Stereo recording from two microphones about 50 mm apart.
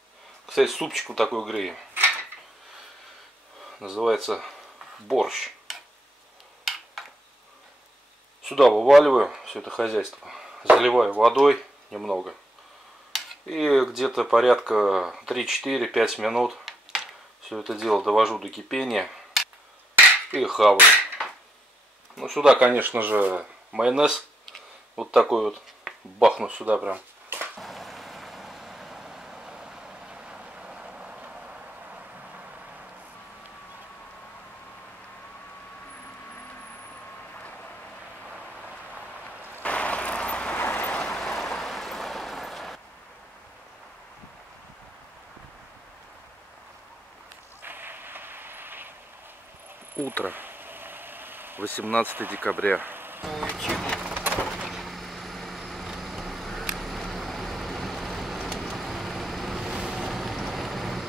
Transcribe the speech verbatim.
Кстати, супчик вот такой греем. Называется борщ. Сюда вываливаю все это хозяйство. Заливаю водой немного. И где-то порядка три-четыре-пять минут все это дело довожу до кипения. И хаваю. Ну сюда, конечно же, майонез. Вот такой вот. Бахну сюда прям. Утро. восемнадцатое декабря.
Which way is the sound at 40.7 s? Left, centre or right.
Left.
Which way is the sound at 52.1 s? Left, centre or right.
Right.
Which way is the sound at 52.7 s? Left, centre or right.
Right.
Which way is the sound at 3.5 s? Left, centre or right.
Centre.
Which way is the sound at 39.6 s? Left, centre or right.
Left.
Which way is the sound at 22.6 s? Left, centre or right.
Right.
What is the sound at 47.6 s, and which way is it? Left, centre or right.
Vehicle, right.